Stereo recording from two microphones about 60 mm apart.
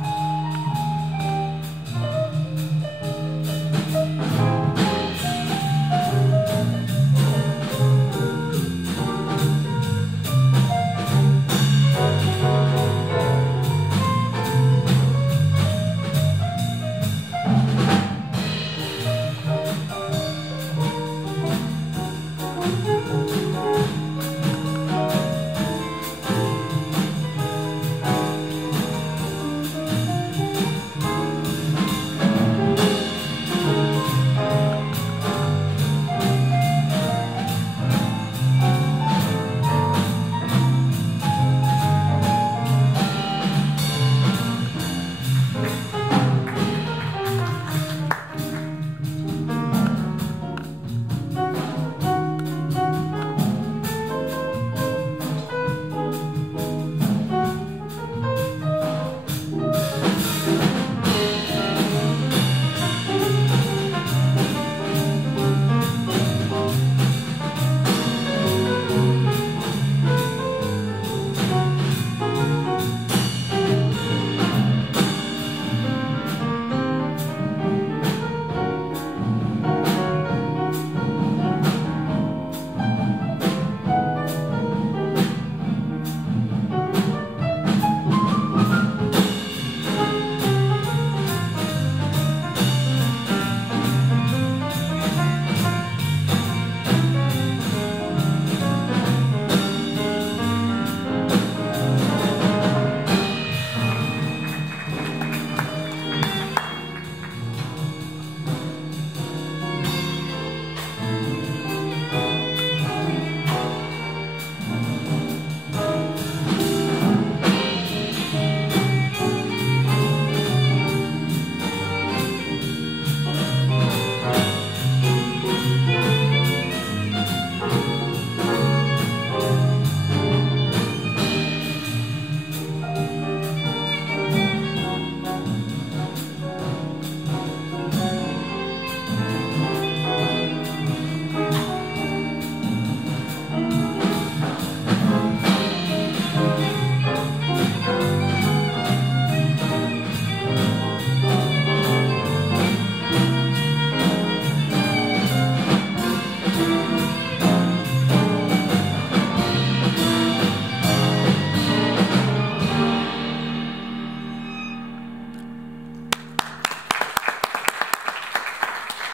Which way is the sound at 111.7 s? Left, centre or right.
Centre.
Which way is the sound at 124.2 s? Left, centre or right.
Centre.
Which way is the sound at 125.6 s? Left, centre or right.
Centre.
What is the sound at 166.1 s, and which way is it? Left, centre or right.
Clapping, centre.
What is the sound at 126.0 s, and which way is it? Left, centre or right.
Music, centre.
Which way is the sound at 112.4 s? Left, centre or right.
Left.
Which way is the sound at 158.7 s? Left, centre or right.
Centre.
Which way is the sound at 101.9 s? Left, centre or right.
Centre.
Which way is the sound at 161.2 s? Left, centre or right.
Right.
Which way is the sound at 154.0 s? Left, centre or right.
Centre.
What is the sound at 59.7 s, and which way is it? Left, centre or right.
Music, centre.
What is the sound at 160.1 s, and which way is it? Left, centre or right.
Music, centre.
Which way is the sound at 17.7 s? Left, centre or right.
Centre.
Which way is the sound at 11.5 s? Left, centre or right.
Left.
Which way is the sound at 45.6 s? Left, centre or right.
Centre.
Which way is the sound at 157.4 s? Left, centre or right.
Centre.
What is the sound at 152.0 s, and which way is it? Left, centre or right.
Music, centre.